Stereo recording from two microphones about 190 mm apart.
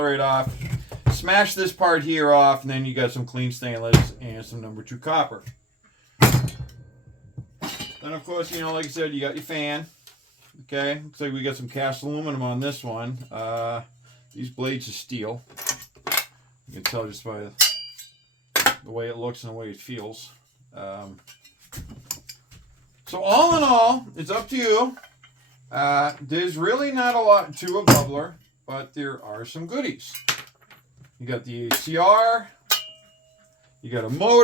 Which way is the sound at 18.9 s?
30° right (ahead or behind).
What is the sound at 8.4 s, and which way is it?
Speech, 30° right (ahead or behind).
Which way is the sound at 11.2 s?
30° right (ahead or behind).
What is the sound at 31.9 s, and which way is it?
Cutlery, 15° right (ahead or behind).